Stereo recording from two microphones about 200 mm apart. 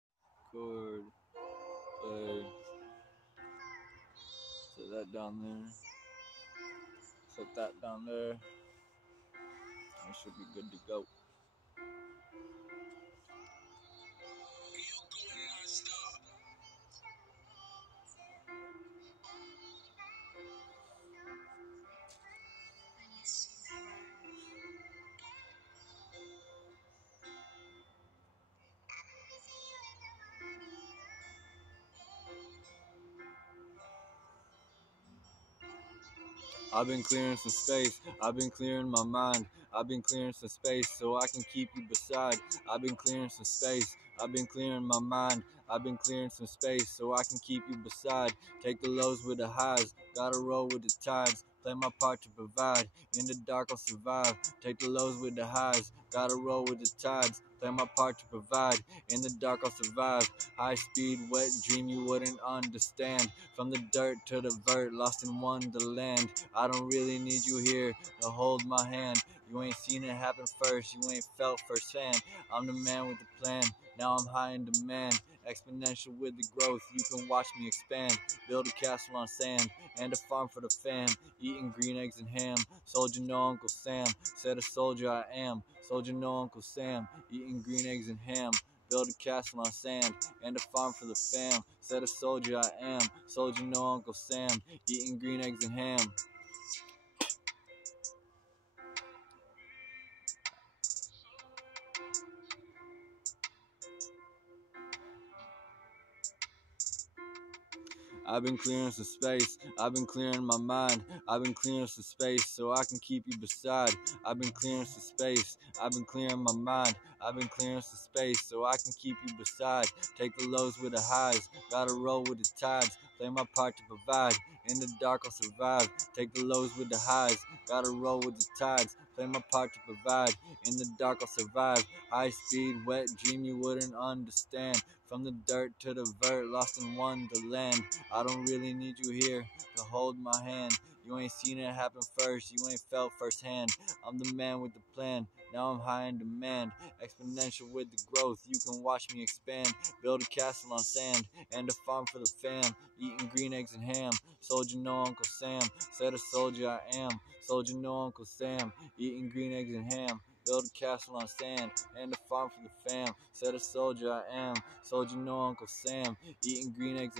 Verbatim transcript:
cord, play, set that down there, set that down there, and should be good to go. I've been clearing some space, I've been clearing my mind, I've been clearing some space so I can keep you beside. I've been clearing some space, I've been clearing my mind, I've been clearing some space so I can keep you beside. Take the lows with the highs, gotta roll with the tides, play my part to provide, in the dark I'll survive. Take the lows with the highs, gotta roll with the tides, play my part to provide, in the dark I'll survive. High speed, wet dream you wouldn't understand, from the dirt to the vert, lost in wonderland. I don't really need you here to hold my hand, you ain't seen it happen first, you ain't felt firsthand. I'm the man with the plan, now I'm high in demand, exponential with the growth, you can watch me expand. Build a castle on sand, and a farm for the fam, eating green eggs and ham. Soldier no Uncle Sam, said a soldier I am. Soldier no Uncle Sam, eating green eggs and ham. Build a castle on sand, and a farm for the fam, said a soldier I am. Soldier no Uncle Sam, eating green eggs and ham. I've been clearing some space, I've been clearing my mind, I've been clearing some space so I can keep you beside. I've been clearing some space, I've been clearing my mind, I've been clearing some space so I can keep you beside. Take the lows with the highs, gotta roll with the tides, play my part to provide, in the dark I'll survive. Take the lows with the highs, gotta roll with the tides, play my part to provide, in the dark I'll survive. High speed, wet dream you wouldn't understand, from the dirt to the vert, lost in wonderland. I don't really need you here to hold my hand, you ain't seen it happen first, you ain't felt firsthand. I'm the man with the plan, now I'm high in demand, exponential with the growth, you can watch me expand. Build a castle on sand, and a farm for the fam, eating green eggs and ham. Soldier no Uncle Sam, said a soldier I am. Soldier no Uncle Sam, eating green eggs and ham. Build a castle on sand, and a farm for the fam, said a soldier I am. Soldier no Uncle Sam, eating green eggs and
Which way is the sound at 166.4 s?
65° right (ahead or behind).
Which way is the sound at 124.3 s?
70° right (ahead or behind).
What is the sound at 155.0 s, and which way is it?
Speech, 70° right (ahead or behind).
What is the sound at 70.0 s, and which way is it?
Speech, centre (ahead or behind).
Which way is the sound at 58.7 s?
70° right (ahead or behind).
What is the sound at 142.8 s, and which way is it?
Speech, 5° left (ahead or behind).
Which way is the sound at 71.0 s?
70° right (ahead or behind).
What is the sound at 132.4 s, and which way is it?
Speech, 70° right (ahead or behind).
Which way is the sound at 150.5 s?
10° right (ahead or behind).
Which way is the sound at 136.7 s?
70° right (ahead or behind).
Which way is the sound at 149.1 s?
70° right (ahead or behind).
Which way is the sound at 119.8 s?
70° right (ahead or behind).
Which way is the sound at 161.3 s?
70° right (ahead or behind).